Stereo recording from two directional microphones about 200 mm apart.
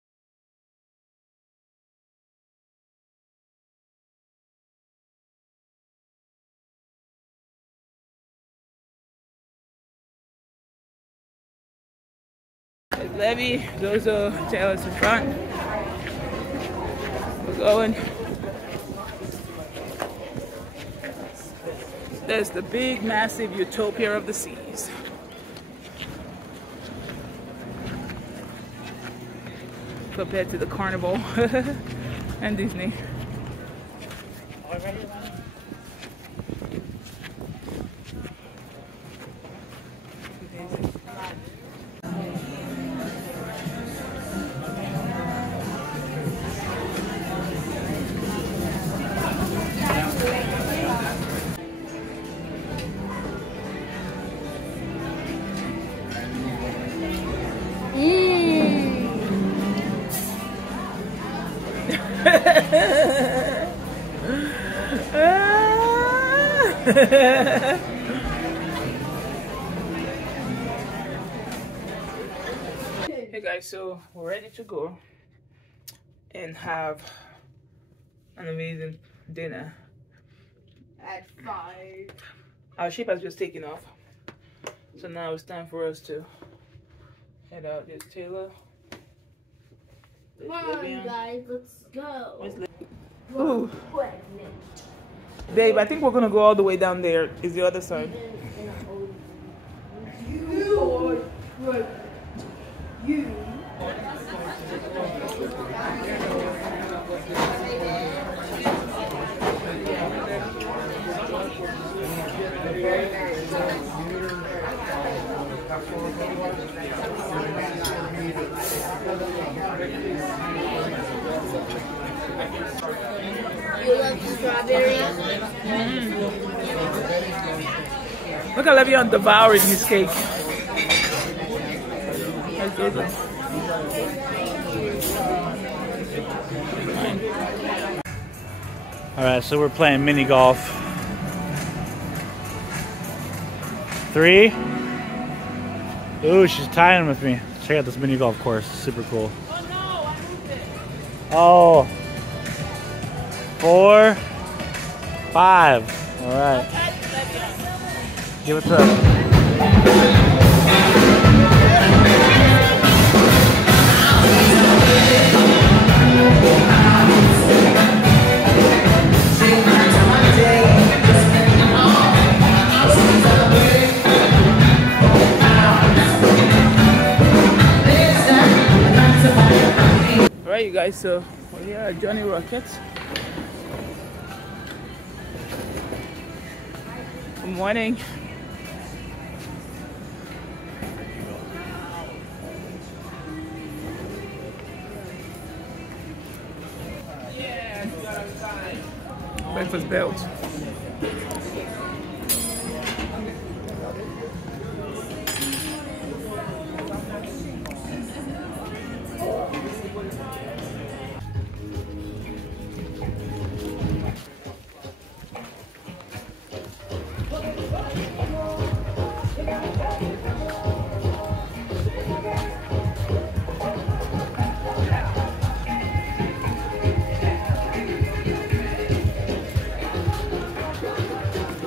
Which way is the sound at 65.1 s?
10° right (ahead or behind).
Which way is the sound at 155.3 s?
5° right (ahead or behind).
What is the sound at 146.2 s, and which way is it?
Speech, centre (ahead or behind).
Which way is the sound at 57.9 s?
25° left (ahead or behind).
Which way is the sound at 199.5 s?
10° right (ahead or behind).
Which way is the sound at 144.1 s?
5° left (ahead or behind).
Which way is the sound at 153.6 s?
5° right (ahead or behind).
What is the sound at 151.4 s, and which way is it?
Speech, 10° right (ahead or behind).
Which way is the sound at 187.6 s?
Centre (ahead or behind).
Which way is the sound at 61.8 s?
5° right (ahead or behind).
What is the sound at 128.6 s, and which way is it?
Speech, 10° right (ahead or behind).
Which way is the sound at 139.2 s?
Centre (ahead or behind).